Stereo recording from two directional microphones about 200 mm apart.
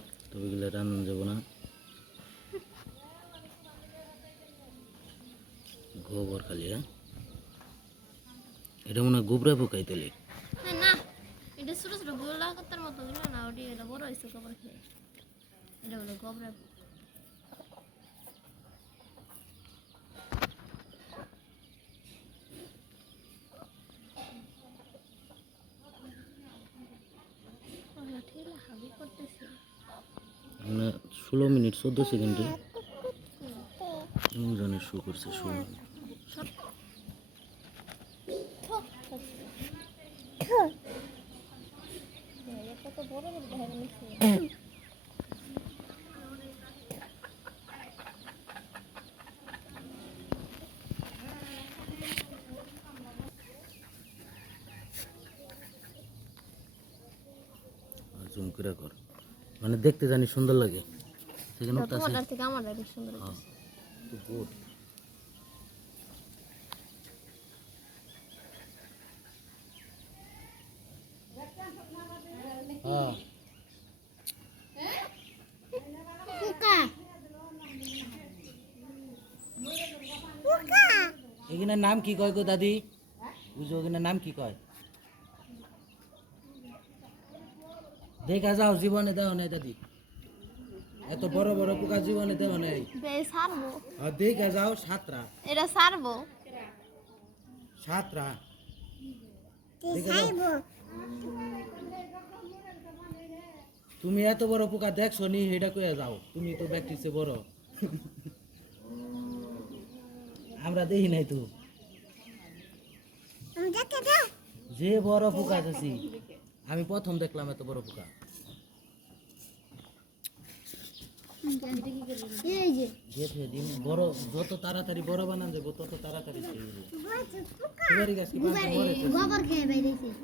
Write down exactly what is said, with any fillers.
তবে এগুলো রান্না যাব না, গোবর খালি। হ্যাঁ এটা মনে হয় গোবরা পোকাই তেলে না, এটা ছোট ছোট গোলা কাটার মতো না, ওটি এটা বড় হয়েছে গোবর খেয়ে, এটা হলো গোবরা। ষোলো মিনিট চোদ্দ সেকেন্ডে রমজানের শো করছে। ষোলো জুম করে কর, মানে দেখতে জানি সুন্দর লাগে, সেখানে তোমার থেকে আমার লাগে সুন্দর লাগে। তো গুড হ্যাঁ কুকা কুকা এখানে নাম কি কয় গো দাদি? বুঝো এখানে নাম কি কয়? দেখা যাও জীবনে দেও নাই দাদি, এত বড় বড় পোকা জীবনে দেও নাই। দেখা যাও সাতরা, এটা সারবো সাতরা, তুমি এত বড় পোকা দেখছো নি, এটা কয়ে যাও, তুমি তো প্র্যাকটিসে বড়, আমরা দেখি নাই তো। যে বড় পোকা আছি আমি প্রথম দেখলাম এত বড় পোকা। বড় যত তাড়াতাড়ি বড় বানান যাবো তত তাড়াতাড়ি গোবর খেয়ে বাইরেছে।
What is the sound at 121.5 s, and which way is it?
A child's voice, 60° left (ahead or behind).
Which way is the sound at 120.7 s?
65° left (ahead or behind).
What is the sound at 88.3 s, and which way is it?
A man's voice, 40° right (ahead or behind).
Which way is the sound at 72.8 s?
45° right (ahead or behind).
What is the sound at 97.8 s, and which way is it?
A man's voice, 35° right (ahead or behind).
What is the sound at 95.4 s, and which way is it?
A woman's voice, centre (ahead or behind).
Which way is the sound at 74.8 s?
50° right (ahead or behind).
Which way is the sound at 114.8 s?
35° right (ahead or behind).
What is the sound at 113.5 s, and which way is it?
Speech, 55° left (ahead or behind).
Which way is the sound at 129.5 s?
60° left (ahead or behind).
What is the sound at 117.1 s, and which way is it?
Speech, 30° right (ahead or behind).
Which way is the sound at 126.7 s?
60° left (ahead or behind).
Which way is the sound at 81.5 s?
40° right (ahead or behind).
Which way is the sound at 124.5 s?
35° right (ahead or behind).